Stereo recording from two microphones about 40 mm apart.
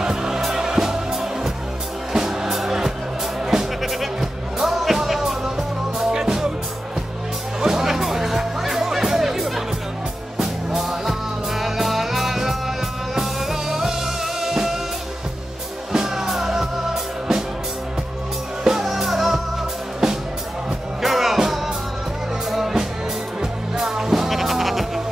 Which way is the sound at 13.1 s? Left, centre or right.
Centre.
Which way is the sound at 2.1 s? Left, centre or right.
Centre.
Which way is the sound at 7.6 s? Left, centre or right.
Centre.